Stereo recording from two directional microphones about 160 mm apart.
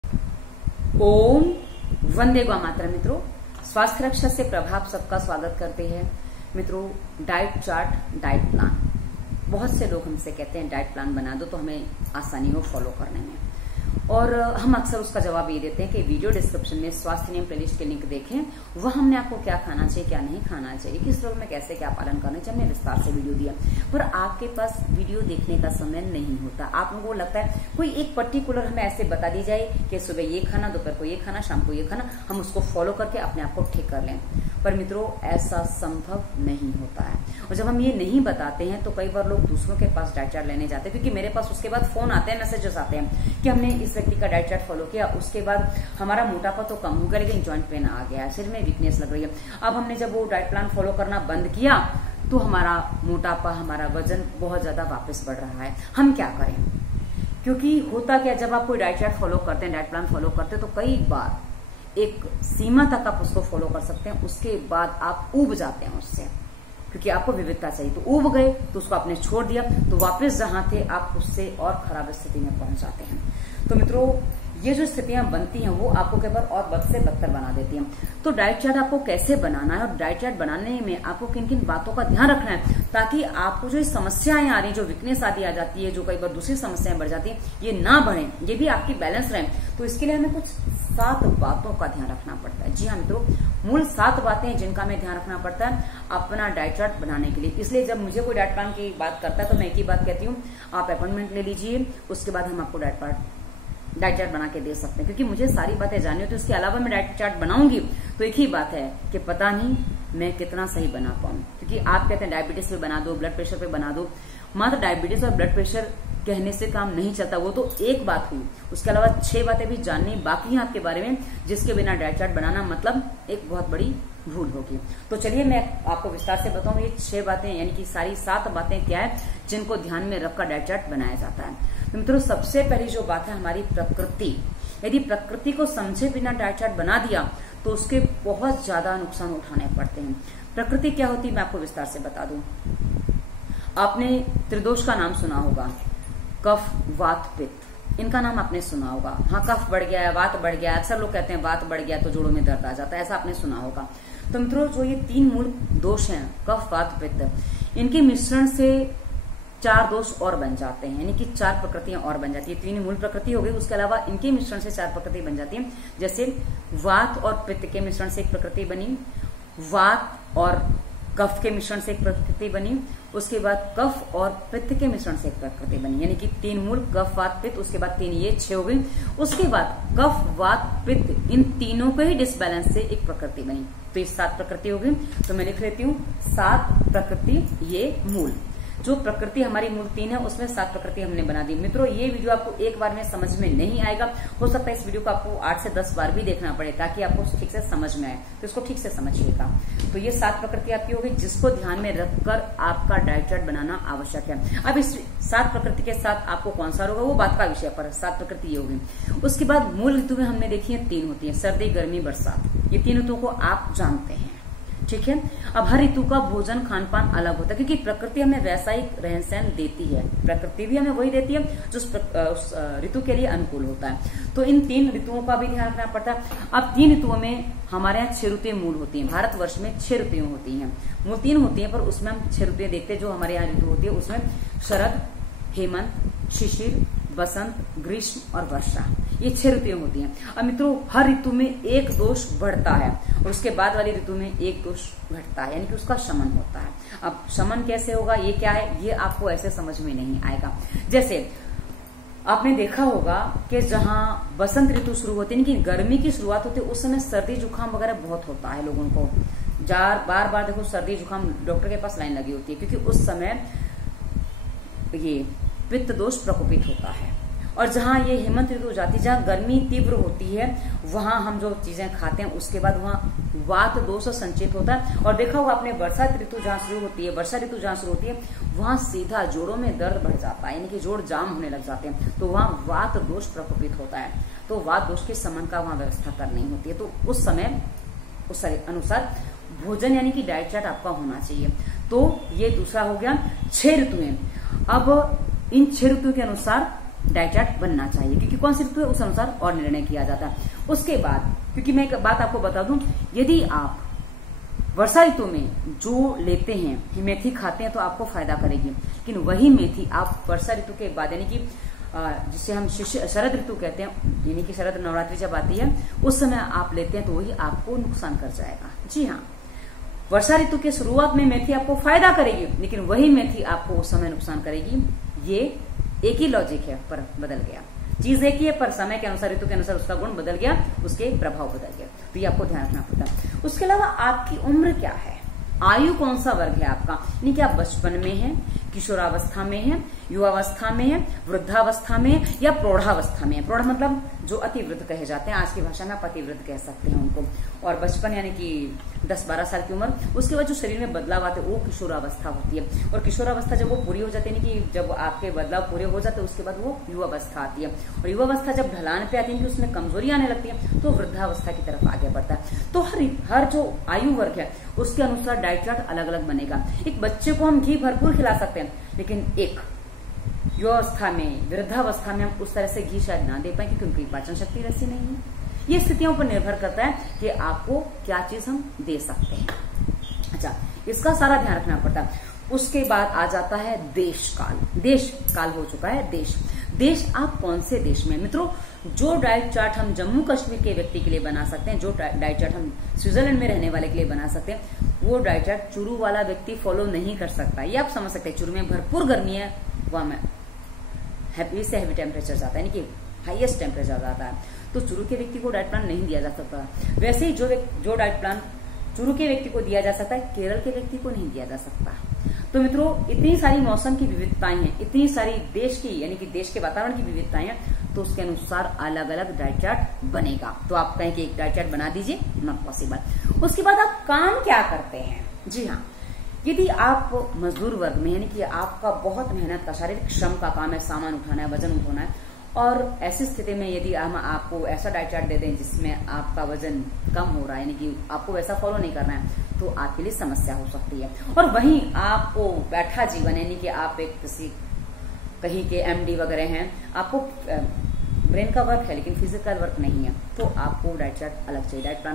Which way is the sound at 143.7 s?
Centre (ahead or behind).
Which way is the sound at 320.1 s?
5° left (ahead or behind).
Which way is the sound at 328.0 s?
5° left (ahead or behind).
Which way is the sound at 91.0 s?
5° left (ahead or behind).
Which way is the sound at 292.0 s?
5° left (ahead or behind).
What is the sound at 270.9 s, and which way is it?
A woman's voice, centre (ahead or behind).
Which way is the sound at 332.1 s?
5° left (ahead or behind).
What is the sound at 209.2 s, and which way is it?
A woman's voice, centre (ahead or behind).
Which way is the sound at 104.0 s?
5° left (ahead or behind).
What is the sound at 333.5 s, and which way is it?
A woman's voice, 5° left (ahead or behind).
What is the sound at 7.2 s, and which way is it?
Speech, 10° left (ahead or behind).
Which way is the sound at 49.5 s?
10° left (ahead or behind).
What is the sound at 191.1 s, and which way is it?
A woman's voice, 5° left (ahead or behind).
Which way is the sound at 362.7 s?
5° left (ahead or behind).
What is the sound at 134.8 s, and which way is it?
A woman's voice, 5° left (ahead or behind).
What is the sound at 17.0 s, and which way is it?
A woman's voice, 10° left (ahead or behind).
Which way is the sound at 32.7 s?
5° left (ahead or behind).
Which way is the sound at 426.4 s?
10° left (ahead or behind).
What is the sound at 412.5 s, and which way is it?
A woman's voice, 5° left (ahead or behind).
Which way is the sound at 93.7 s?
5° left (ahead or behind).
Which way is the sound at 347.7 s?
5° left (ahead or behind).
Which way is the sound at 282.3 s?
5° left (ahead or behind).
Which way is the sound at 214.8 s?
5° left (ahead or behind).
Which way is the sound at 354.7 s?
5° left (ahead or behind).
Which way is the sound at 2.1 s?
10° left (ahead or behind).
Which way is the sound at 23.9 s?
5° left (ahead or behind).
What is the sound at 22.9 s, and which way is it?
Speech, 10° left (ahead or behind).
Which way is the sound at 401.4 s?
5° left (ahead or behind).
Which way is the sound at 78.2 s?
5° left (ahead or behind).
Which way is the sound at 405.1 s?
Centre (ahead or behind).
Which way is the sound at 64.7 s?
10° left (ahead or behind).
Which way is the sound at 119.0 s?
Centre (ahead or behind).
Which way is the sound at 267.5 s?
Centre (ahead or behind).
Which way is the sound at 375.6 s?
10° left (ahead or behind).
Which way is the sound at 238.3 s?
15° left (ahead or behind).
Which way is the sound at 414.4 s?
10° left (ahead or behind).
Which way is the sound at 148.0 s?
5° left (ahead or behind).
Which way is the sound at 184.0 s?
5° left (ahead or behind).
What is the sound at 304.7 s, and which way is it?
A woman's voice, 10° left (ahead or behind).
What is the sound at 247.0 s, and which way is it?
A woman's voice, 5° left (ahead or behind).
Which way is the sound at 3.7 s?
10° left (ahead or behind).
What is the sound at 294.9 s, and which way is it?
A woman's voice, 10° left (ahead or behind).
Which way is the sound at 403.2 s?
5° left (ahead or behind).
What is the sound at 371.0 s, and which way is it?
A woman's voice, 10° left (ahead or behind).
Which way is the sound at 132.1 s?
5° left (ahead or behind).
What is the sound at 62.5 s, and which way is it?
A woman's voice, 5° left (ahead or behind).